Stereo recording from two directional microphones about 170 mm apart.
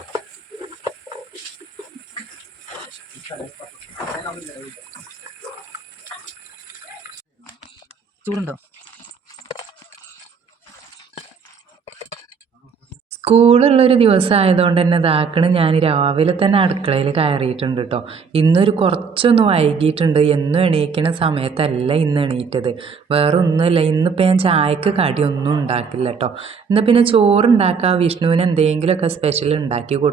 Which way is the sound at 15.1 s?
35° right (ahead or behind).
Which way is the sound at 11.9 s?
45° left (ahead or behind).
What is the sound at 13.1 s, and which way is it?
Speech, 35° right (ahead or behind).